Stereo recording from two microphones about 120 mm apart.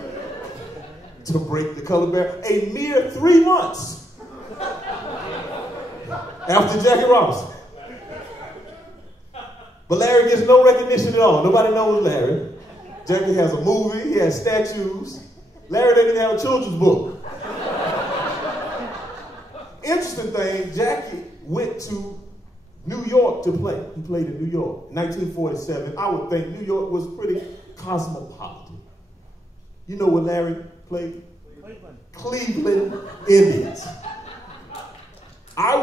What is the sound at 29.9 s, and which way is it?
A man's voice, 25° left (ahead or behind).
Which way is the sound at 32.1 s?
30° left (ahead or behind).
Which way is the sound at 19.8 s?
30° left (ahead or behind).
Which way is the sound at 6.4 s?
25° left (ahead or behind).